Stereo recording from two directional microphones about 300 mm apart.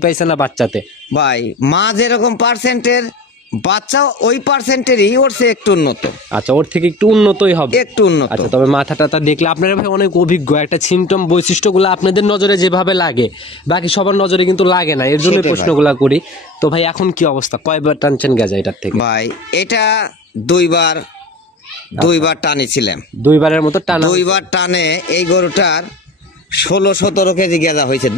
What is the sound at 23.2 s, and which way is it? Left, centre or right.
Speech, centre.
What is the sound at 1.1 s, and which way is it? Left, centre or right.
Speech, left.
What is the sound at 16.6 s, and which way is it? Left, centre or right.
Speech, centre.